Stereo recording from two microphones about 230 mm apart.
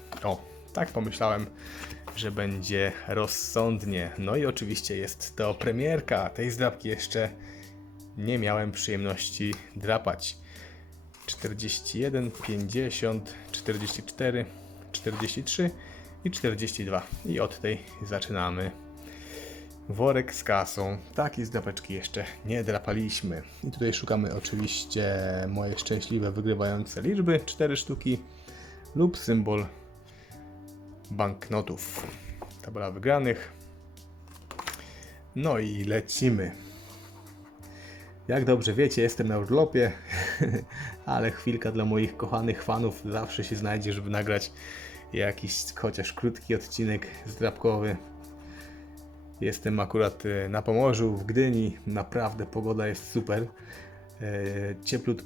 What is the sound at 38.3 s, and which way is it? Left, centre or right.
Speech, centre.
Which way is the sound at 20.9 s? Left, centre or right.
Centre.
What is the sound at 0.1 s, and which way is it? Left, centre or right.
Speech, centre.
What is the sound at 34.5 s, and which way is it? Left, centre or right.
Computer keyboard, centre.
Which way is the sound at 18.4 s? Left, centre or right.
Centre.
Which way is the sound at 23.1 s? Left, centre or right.
Centre.